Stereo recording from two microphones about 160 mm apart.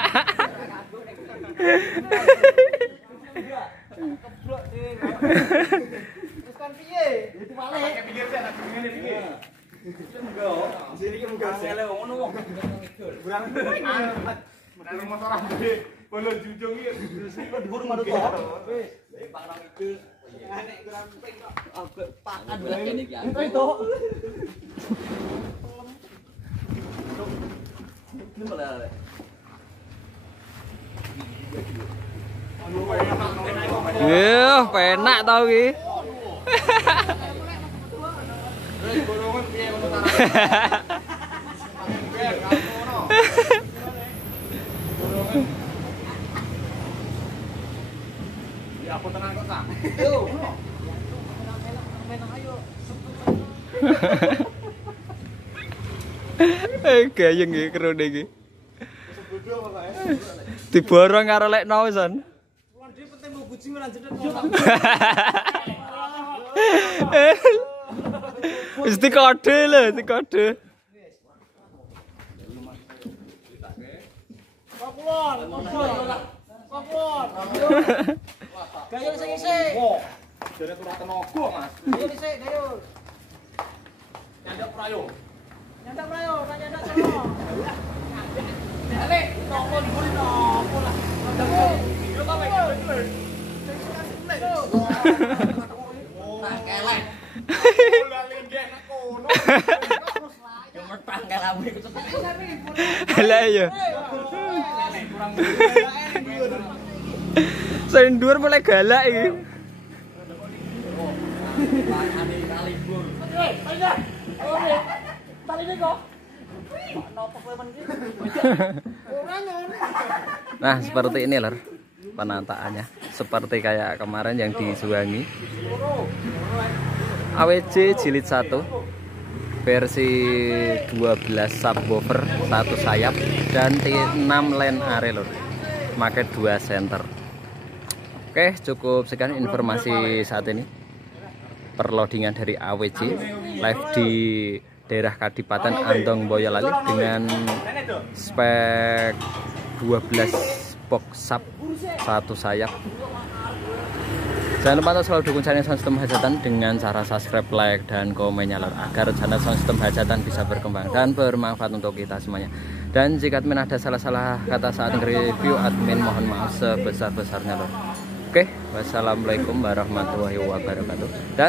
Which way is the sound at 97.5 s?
5° right (ahead or behind).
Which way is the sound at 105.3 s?
5° right (ahead or behind).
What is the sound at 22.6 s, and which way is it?
Speech, 25° right (ahead or behind).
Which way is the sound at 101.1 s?
15° left (ahead or behind).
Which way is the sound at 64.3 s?
Centre (ahead or behind).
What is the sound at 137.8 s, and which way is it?
Speech, 20° right (ahead or behind).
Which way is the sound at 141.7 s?
25° right (ahead or behind).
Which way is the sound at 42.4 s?
5° right (ahead or behind).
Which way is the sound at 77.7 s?
Centre (ahead or behind).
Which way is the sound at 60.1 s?
Centre (ahead or behind).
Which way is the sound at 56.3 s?
5° left (ahead or behind).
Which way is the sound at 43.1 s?
5° right (ahead or behind).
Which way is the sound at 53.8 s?
Centre (ahead or behind).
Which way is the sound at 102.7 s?
Centre (ahead or behind).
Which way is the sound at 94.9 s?
5° right (ahead or behind).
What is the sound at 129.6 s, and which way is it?
Speech, 20° right (ahead or behind).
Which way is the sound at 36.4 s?
5° right (ahead or behind).